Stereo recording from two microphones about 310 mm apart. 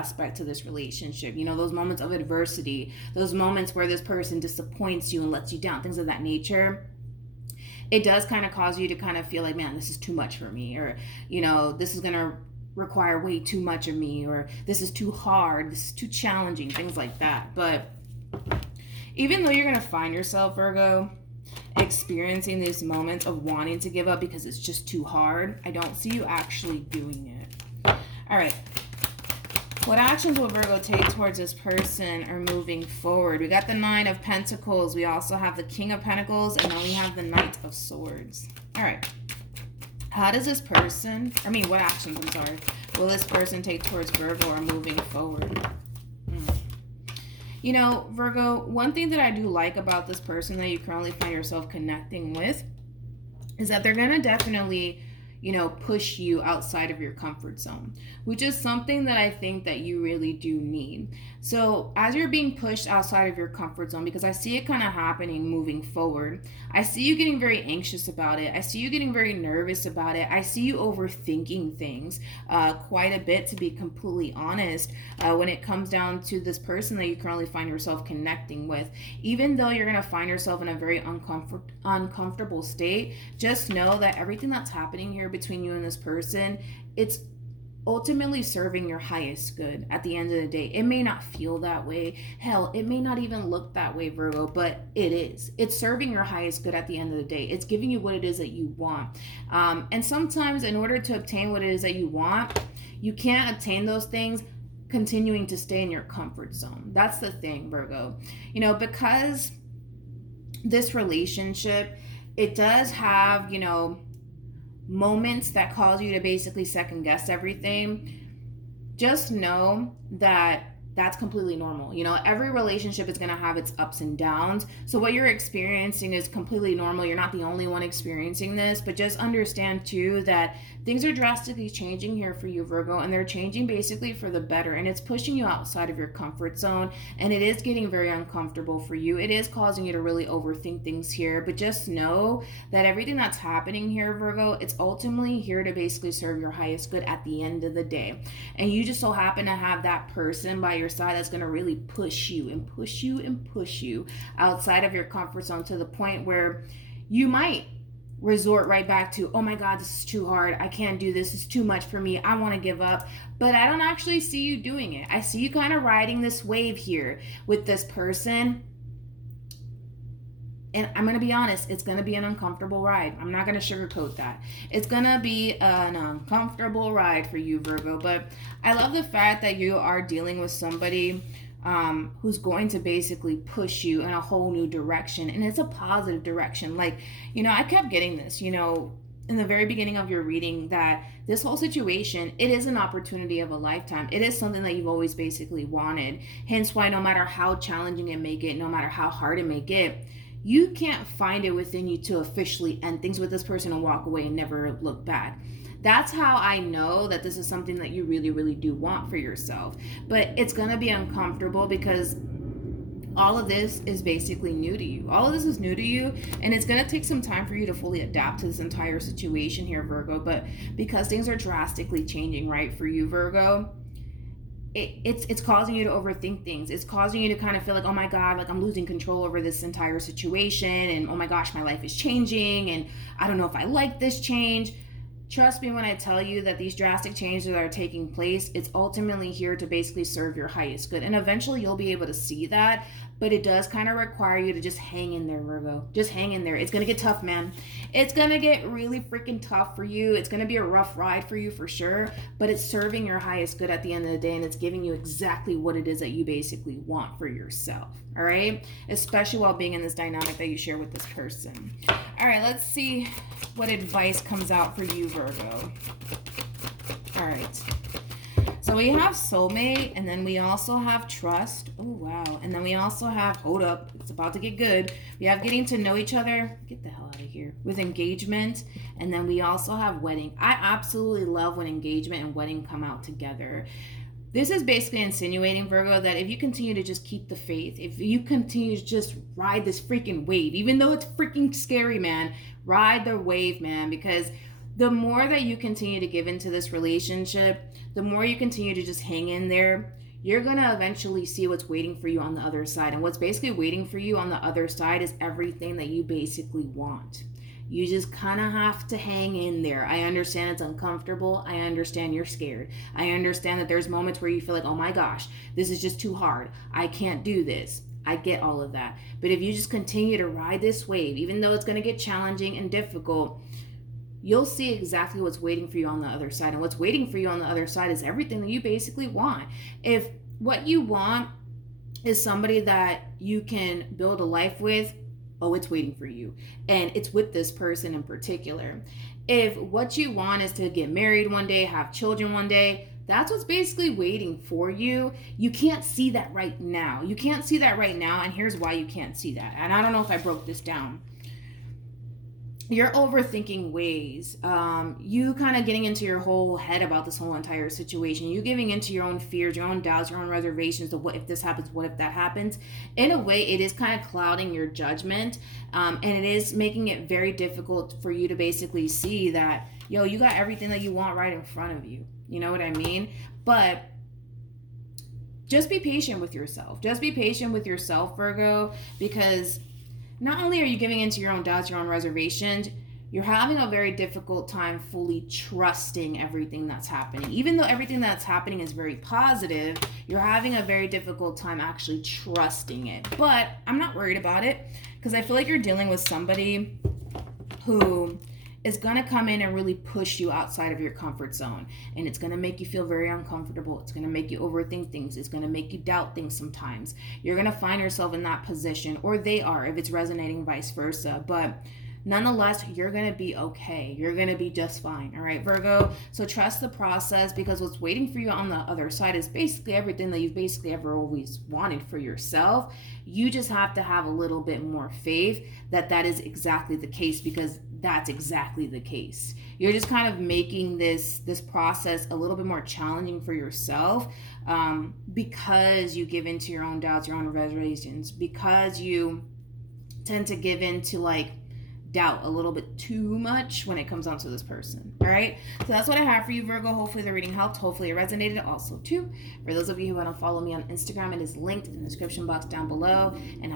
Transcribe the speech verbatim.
aspect to this relationship. You know, those moments of adversity, those moments where this person disappoints you and lets you down, things of that nature. It does kind of cause you to kind of feel like, man, this is too much for me, or, you know, this is going to require way too much of me, or this is too hard, this is too challenging, things like that. But even though you're going to find yourself, Virgo, experiencing these moments of wanting to give up because it's just too hard, I don't see you actually doing it. All right. What actions will Virgo take towards this person or moving forward? We got the Nine of Pentacles. We also have the King of Pentacles, and then we have the Knight of Swords. All right. How does this person, I mean, what actions, I'm sorry, will this person take towards Virgo or moving forward? Mm. You know, Virgo, one thing that I do like about this person that you currently find yourself connecting with is that they're going to definitely, you know, push you outside of your comfort zone, which is something that I think that you really do need. So as you're being pushed outside of your comfort zone, because I see it kind of happening moving forward, I see you getting very anxious about it. I see you getting very nervous about it. I see you overthinking things uh, quite a bit, to be completely honest, uh, when it comes down to this person that you currently find yourself connecting with. Even though you're going to find yourself in a very uncomfort- uncomfortable state, just know that everything that's happening here between you and this person, it's ultimately serving your highest good at the end of the day. It may not feel that way. Hell, it may not even look that way, Virgo, but it is. It's serving your highest good at the end of the day. It's giving you what it is that you want. Um, and sometimes in order to obtain what it is that you want, you can't obtain those things continuing to stay in your comfort zone. That's the thing, Virgo. You know, because this relationship, it does have, you know, moments that cause you to basically second guess everything. Just know that that's completely normal. You know, every relationship is going to have its ups and downs. So what you're experiencing is completely normal. You're not the only one experiencing this, but just understand too that things are drastically changing here for you, Virgo, and they're changing basically for the better. And it's pushing you outside of your comfort zone, and it is getting very uncomfortable for you. It is causing you to really overthink things here, but just know that everything that's happening here, Virgo, it's ultimately here to basically serve your highest good at the end of the day. And you just so happen to have that person by your side that's going to really push you and push you and push you outside of your comfort zone, to the point where you might resort right back to, oh my God, this is too hard. I can't do this. It's too much for me. I want to give up. But I don't actually see you doing it. I see you kind of riding this wave here with this person. And I'm going to be honest, it's going to be an uncomfortable ride. I'm not going to sugarcoat that. It's going to be an uncomfortable ride for you, Virgo. But I love the fact that you are dealing with somebody um, who's going to basically push you in a whole new direction. And it's a positive direction. Like, you know, I kept getting this, you know, in the very beginning of your reading, that this whole situation, it is an opportunity of a lifetime. It is something that you've always basically wanted. Hence why no matter how challenging it may get, no matter how hard it may get, you can't find it within you to officially end things with this person and walk away and never look back. That's how I know that this is something that you really, really do want for yourself. But it's going to be uncomfortable because all of this is basically new to you. All of this is new to you, and it's going to take some time for you to fully adapt to this entire situation here, Virgo. But because things are drastically changing, right, for you, Virgo, It, it's it's causing you to overthink things. It's causing you to kind of feel like, oh my God, like I'm losing control over this entire situation, and oh my gosh, my life is changing, and I don't know if I like this change. Trust me when I tell you that these drastic changes that are taking place, it's ultimately here to basically serve your highest good. And eventually you'll be able to see that, but it does kind of require you to just hang in there, Virgo. Just hang in there. It's going to get tough, man. It's going to get really freaking tough for you. It's going to be a rough ride for you for sure, but it's serving your highest good at the end of the day, and it's giving you exactly what it is that you basically want for yourself, all right? Especially while being in this dynamic that you share with this person. All right, let's see what advice comes out for you, Virgo. All right. So we have soulmate, and then we also have trust. Oh, wow. And then we also have, hold up, it's about to get good. We have getting to know each other. Get the hell out of here. With engagement. And then we also have wedding. I absolutely love when engagement and wedding come out together. This is basically insinuating, Virgo, that if you continue to just keep the faith, if you continue to just ride this freaking wave, even though it's freaking scary, man, ride the wave, man, because the more that you continue to give into this relationship, the more you continue to just hang in there, you're going to eventually see what's waiting for you on the other side. And what's basically waiting for you on the other side is everything that you basically want. You just kind of have to hang in there. I understand it's uncomfortable. I understand you're scared. I understand that there's moments where you feel like, oh my gosh, this is just too hard. I can't do this. I get all of that. But if you just continue to ride this wave, even though it's going to get challenging and difficult, you'll see exactly what's waiting for you on the other side. And what's waiting for you on the other side is everything that you basically want. If what you want is somebody that you can build a life with, oh, it's waiting for you. And it's with this person in particular. If what you want is to get married one day, have children one day, that's what's basically waiting for you. You can't see that right now. You can't see that right now. And here's why you can't see that. And I don't know if I broke this down. You're overthinking ways. Um, you kind of getting into your whole head about this whole entire situation. You giving into your own fears, your own doubts, your own reservations of what if this happens, what if that happens. In a way, it is kind of clouding your judgment. Um, and it is making it very difficult for you to basically see that, yo, you got everything that you want right in front of you. You know what I mean? But just be patient with yourself. Just be patient with yourself, Virgo, because not only are you giving into your own doubts, your own reservations, you're having a very difficult time fully trusting everything that's happening. Even though everything that's happening is very positive, you're having a very difficult time actually trusting it. But I'm not worried about it because I feel like you're dealing with somebody who is going to come in and really push you outside of your comfort zone. And it's going to make you feel very uncomfortable. It's going to make you overthink things. It's going to make you doubt things sometimes. You're going to find yourself in that position, or they are, if it's resonating vice versa. But nonetheless, you're going to be okay. You're going to be just fine. All right, Virgo? So trust the process, because what's waiting for you on the other side is basically everything that you've basically ever always wanted for yourself. You just have to have a little bit more faith that that is exactly the case, because that's exactly the case. You're just kind of making this this process a little bit more challenging for yourself um, because you give into your own doubts, your own reservations, because you tend to give into like doubt a little bit too much when it comes down to this person. All right, so that's what I have for you, Virgo. Hopefully the reading helped. Hopefully it resonated also too. For those of you who want to follow me on Instagram, it is linked in the description box down below. And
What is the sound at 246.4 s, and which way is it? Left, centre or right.
A woman's voice, left.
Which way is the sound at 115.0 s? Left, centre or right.
Left.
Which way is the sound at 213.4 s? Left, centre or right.
Left.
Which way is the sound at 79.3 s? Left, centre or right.
Left.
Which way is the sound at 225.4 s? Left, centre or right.
Left.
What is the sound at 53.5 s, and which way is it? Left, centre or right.
A woman's voice, left.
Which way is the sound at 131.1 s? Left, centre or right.
Left.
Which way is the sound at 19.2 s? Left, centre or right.
Left.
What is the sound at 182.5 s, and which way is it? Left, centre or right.
Speech, left.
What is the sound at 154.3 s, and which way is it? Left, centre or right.
A woman's voice, left.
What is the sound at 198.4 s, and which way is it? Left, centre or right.
A woman's voice, left.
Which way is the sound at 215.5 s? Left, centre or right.
Left.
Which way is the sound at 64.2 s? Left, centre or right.
Left.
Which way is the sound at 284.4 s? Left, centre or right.
Left.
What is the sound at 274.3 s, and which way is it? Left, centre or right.
Speech, left.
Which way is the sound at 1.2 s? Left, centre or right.
Left.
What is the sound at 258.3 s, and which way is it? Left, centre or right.
A woman's voice, left.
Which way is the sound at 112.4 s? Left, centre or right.
Left.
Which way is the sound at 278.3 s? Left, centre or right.
Left.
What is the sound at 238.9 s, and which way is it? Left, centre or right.
A woman's voice, left.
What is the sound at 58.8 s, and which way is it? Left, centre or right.
A woman's voice, left.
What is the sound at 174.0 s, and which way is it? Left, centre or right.
Speech, left.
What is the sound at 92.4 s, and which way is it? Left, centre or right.
Speech, left.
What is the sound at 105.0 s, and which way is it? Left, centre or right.
Speech, left.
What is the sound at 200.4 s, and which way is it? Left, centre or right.
A woman's voice, left.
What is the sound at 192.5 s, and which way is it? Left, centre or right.
A woman's voice, left.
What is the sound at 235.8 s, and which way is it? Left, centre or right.
Speech, left.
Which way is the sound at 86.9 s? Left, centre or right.
Left.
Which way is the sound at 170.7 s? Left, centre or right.
Left.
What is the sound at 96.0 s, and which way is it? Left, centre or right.
Speech, left.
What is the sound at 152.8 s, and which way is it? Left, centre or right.
A woman's voice, left.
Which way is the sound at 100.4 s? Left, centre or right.
Left.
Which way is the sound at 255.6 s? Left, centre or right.
Left.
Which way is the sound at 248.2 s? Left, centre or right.
Left.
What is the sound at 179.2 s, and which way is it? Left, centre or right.
Speech, left.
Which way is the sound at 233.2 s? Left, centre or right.
Left.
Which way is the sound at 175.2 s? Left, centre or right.
Left.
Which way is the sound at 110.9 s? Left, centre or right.
Left.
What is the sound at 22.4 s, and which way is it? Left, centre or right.
Speech, left.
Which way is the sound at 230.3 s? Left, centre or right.
Left.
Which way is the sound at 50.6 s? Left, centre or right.
Left.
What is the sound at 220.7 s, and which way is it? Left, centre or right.
Speech, left.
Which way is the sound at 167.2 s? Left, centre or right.
Left.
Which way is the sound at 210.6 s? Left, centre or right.
Left.